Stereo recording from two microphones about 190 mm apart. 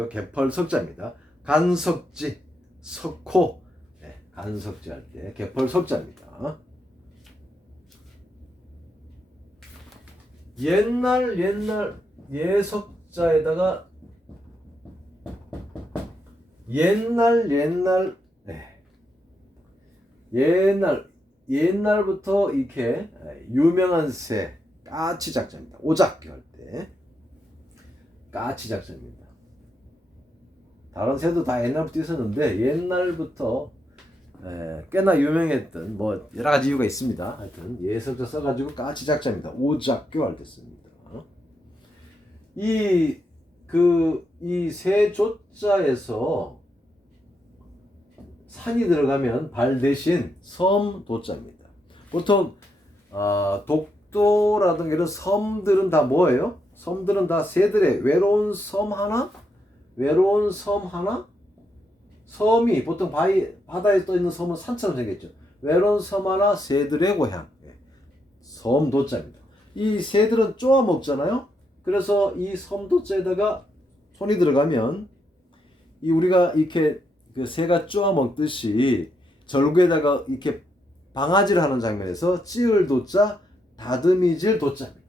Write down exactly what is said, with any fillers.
개펄석자입니다. 간석지, 석호, 네, 간석지 할 때 개펄석자입니다. 옛날 옛날 예석자에다가 옛날 옛날 네. 옛날 옛날부터 이렇게 유명한 새 까치작자입니다. 오작교 할 때 까치작자입니다. 다른 새도 다 옛날부터 있었는데 옛날부터 에, 꽤나 유명했던 뭐 여러 가지 이유가 있습니다. 하여튼 예석자 써가지고 까치작자입니다. 오작교 할 때 씁니다. 이 그 이 새 조자에서 산이 들어가면 발 대신 섬 도자입니다. 보통 어, 독도라든가 이런 섬들은 다 뭐예요? 섬들은 다 새들의 외로운 섬 하나, 외로운 섬 하나, 섬이 보통 바위, 바다에 떠 있는 섬은 산처럼 생겼죠. 외로운 섬 하나, 새들의 고향, 섬 도자입니다. 이 새들은 쪼아 먹잖아요. 그래서 이 섬 도자에다가 손이 들어가면 이 우리가 이렇게 그 새가 쪼아 먹듯이 절구에다가 이렇게 방아지를 하는 장면에서 찌을 도자, 다듬이질 도자입니다.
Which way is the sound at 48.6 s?
5° left (ahead or behind).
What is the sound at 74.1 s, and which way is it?
A man's voice, 20° left (ahead or behind).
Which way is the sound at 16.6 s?
10° right (ahead or behind).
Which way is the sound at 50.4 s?
25° left (ahead or behind).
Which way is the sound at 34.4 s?
15° right (ahead or behind).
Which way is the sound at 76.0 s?
25° left (ahead or behind).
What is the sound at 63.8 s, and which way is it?
A man's voice, 10° left (ahead or behind).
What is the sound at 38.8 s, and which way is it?
Speech, 25° left (ahead or behind).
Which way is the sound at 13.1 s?
5° right (ahead or behind).